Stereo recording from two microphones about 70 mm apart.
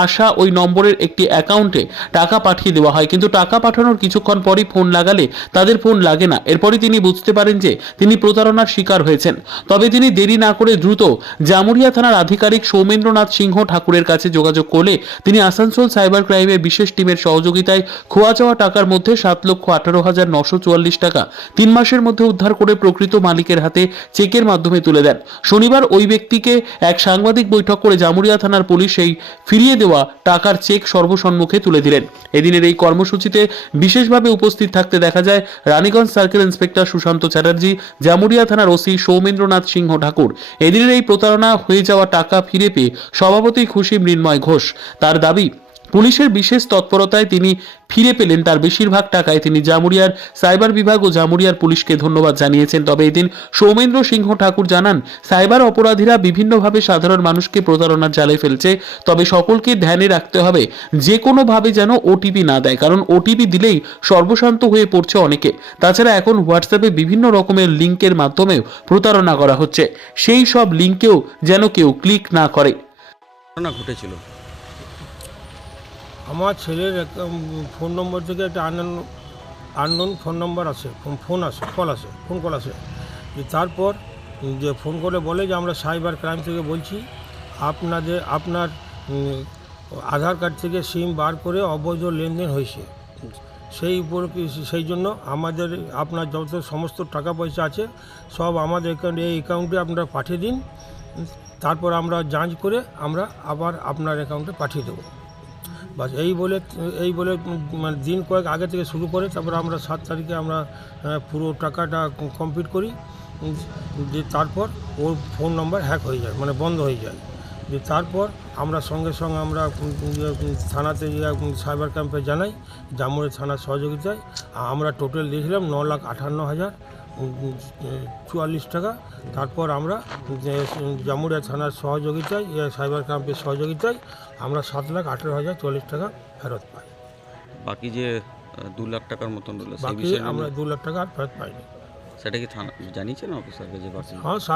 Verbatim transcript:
আসা ওই নম্বরের একটি অ্যাকাউন্টে টাকা পাঠিয়ে দেওয়া হয়, কিন্তু টাকা পাঠানোর কিছুক্ষণ পরই ফোন লাগালে তাদের ফোন লাগে না। এরপরই তিনি বুঝতে পারেন যে তিনি প্রতারণার শিকার হয়েছেন। তবে তিনি দেরি না করে দ্রুত জামুরিয়া থানার আধিকারিক সৌমেন্দ্রনাথ সিংহ ঠাকুরের কাছে যোগাযোগ করলে তিনি আসানসোল সাইবার ক্রাইমের বিশেষ টিমের সহযোগিতায় খোয়া যাওয়া টাকার মধ্যে সাত লক্ষ আঠারো হাজার নশো চুয়াল্লিশ টাকা তিন মাসের মধ্যে উদ্ধার করে প্রকৃত মালিকের হাতে চেকের মাধ্যমে তুলে দেন। শনিবার ওই ব্যক্তিকে এক সাংবাদিক বৈঠক করে জামুরিয়া থানার পুলিশ সেই ফিরিয়ে দেওয়া টাকার চেক সর্বসম্মুখে তুলে দিলেন। এদিনের এই কর্মসূচিতে বিশেষভাবে উপস্থিত থাকতে দেখা যায় রানীগঞ্জ সার্কেল ইন্সপেক্টর সুশান্ত চ্যাটার্জি, জামুরিয়া থানার ওসি সৌমেন্দ্রনাথ সিংহ ঠাকুর। এদিনের এই প্রতারণা হয়ে যাওয়া টাকা ফিরে পেয়ে সভাপতি খুশি মৃন্ময় ঘোষ। তার দাবি, পুলিশের বিশেষ তৎপরতায় তিনি ফিরে পেলেন তার বেশিরভাগ টাকায়। তিনি জামুরিয়ার সাইবার বিভাগ ও জামুরিয়ার পুলিশকে ধন্যবাদ জানিয়েছেন। তবে এদিন সৌমেন্দ্র সিংহ ঠাকুর জানান, সাইবার অপরাধীরা বিভিন্নভাবে সাধারণ মানুষকে প্রতারণার জালে ফেলছে। তবে সকলকে ধ্যানে রাখতে হবে যে কোনোভাবে যেন ওটিপি না দেয়, কারণ ওটিপি দিলেই সর্বশান্ত হয়ে পড়ছে অনেকে। তাছাড়া এখন হোয়াটসঅ্যাপে বিভিন্ন রকমের লিঙ্কের মাধ্যমেও প্রতারণা করা হচ্ছে, সেই সব লিঙ্কেও যেন কেউ ক্লিক না করে। ঘটেছিল আমার ছেলের ফোন নম্বর থেকে একটা আননোন আননোন ফোন নম্বর আসে, ফোন আসে কল আসে ফোন কল আসে তারপর যে ফোন করে বলে যে আমরা সাইবার ক্রাইম থেকে বলছি, আপনাদের আপনার আধার কার্ড থেকে সিম বার করে অবৈধ লেনদেন হয়েছে, সেই উপর সেই জন্য আমাদের আপনার যত সমস্ত টাকা পয়সা আছে সব আমাদের অ্যাকাউন্টে এই অ্যাকাউন্টে আপনারা পাঠিয়ে দিন, তারপর আমরা যাঞ্চ করে আমরা আবার আপনার অ্যাকাউন্টে পাঠিয়ে দেবো। বাস এই বলে এই বলে মানে দিন কয়েক আগে থেকে শুরু করে তারপর আমরা সাত তারিখে আমরা পুরো টাকাটা কমপ্লিট করি। যে তারপর ওর ফোন নম্বর হ্যাক হয়ে যায়, মানে বন্ধ হয়ে যায়। যে তারপর আমরা সঙ্গে সঙ্গে আমরা থানাতে সাইবার ক্যাম্পে জানাই, জামুরিয়া থানার সহযোগিতায় আমরা টোটাল দিয়েছিলাম ন লাখ আটান্ন হাজার চুয়াল্লিশ টাকা। তারপর আমরা জামুরিয়া থানার সহযোগিতায় সাইবার ক্যাম্পের সহযোগিতায় আমরা সাত লাখ আঠেরো হাজার চল্লিশ টাকা ফেরত পাই। বাকি যে দু লাখ টাকার মতন বাকি আমরা দু লাখ টাকা আর ফেরত পাইনি। সেটা কি থানা জানিয়েছেন অফিসারকে যে বাকি? হ্যাঁ।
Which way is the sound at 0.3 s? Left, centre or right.
Right.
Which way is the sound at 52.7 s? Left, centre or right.
Right.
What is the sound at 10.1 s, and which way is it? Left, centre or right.
Speech, right.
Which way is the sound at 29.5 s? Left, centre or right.
Right.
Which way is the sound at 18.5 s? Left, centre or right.
Right.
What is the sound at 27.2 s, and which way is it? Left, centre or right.
Speech, right.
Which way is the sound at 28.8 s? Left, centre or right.
Right.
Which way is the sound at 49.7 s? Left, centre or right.
Right.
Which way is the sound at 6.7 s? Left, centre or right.
Right.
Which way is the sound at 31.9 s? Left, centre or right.
Right.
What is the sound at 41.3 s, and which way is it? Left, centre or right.
A man's voice, right.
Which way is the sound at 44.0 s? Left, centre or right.
Right.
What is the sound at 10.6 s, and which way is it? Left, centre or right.
Speech, right.